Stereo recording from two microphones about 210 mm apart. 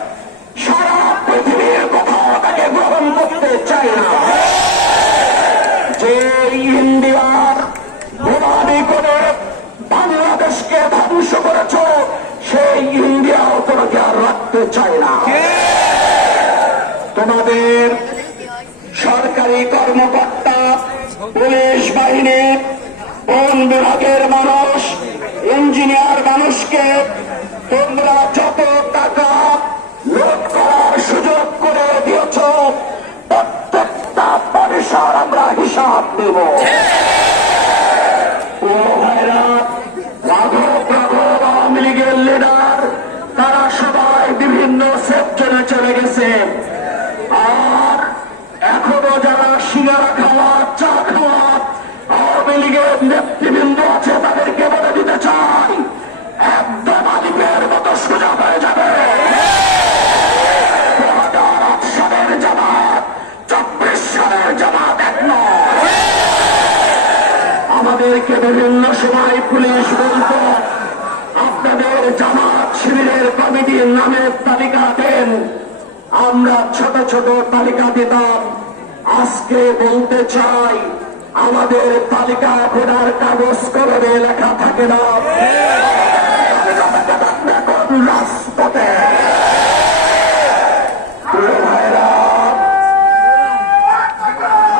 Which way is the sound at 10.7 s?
55° right (ahead or behind).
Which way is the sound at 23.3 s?
45° right (ahead or behind).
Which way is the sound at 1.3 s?
55° right (ahead or behind).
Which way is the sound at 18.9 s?
55° right (ahead or behind).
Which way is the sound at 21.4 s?
45° right (ahead or behind).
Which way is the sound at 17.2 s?
60° right (ahead or behind).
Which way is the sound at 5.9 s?
55° right (ahead or behind).